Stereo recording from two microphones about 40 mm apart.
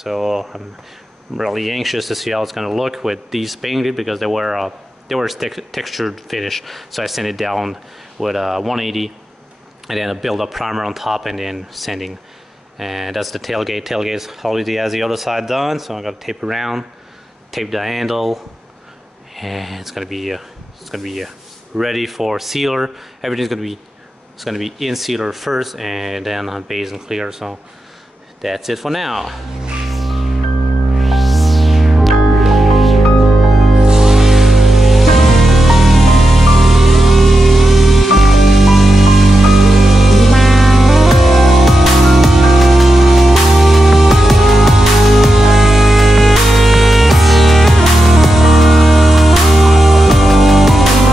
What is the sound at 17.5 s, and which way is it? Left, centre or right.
Speech, centre.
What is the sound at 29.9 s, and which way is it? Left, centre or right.
Music, centre.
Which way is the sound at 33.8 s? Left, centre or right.
Centre.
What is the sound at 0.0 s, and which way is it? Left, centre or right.
Speech, centre.